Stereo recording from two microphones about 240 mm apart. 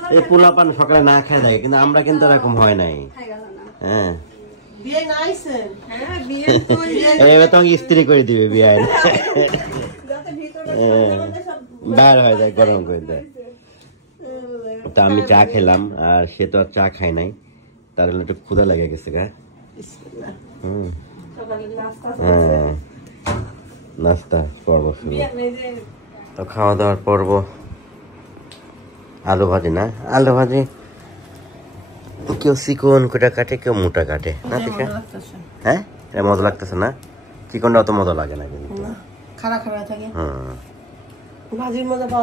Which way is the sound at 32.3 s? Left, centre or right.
Centre.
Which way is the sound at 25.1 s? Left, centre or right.
Left.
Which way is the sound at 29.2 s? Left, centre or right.
Centre.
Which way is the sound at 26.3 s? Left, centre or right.
Centre.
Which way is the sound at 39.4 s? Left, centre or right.
Centre.